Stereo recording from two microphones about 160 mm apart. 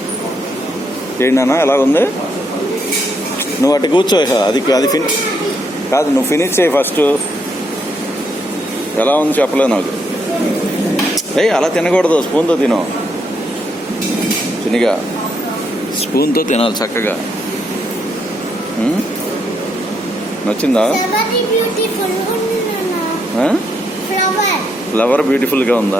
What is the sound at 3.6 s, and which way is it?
Speech, 25° left (ahead or behind).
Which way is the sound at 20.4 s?
5° left (ahead or behind).